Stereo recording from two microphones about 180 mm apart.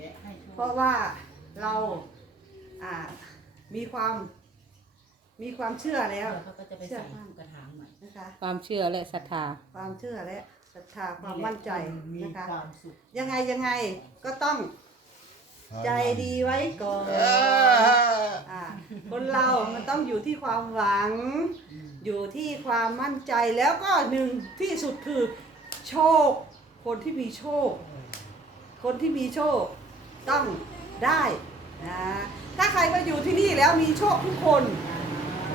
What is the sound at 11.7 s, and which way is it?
A woman's voice, centre (ahead or behind).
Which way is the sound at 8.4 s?
30° right (ahead or behind).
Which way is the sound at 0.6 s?
10° right (ahead or behind).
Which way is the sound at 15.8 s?
5° left (ahead or behind).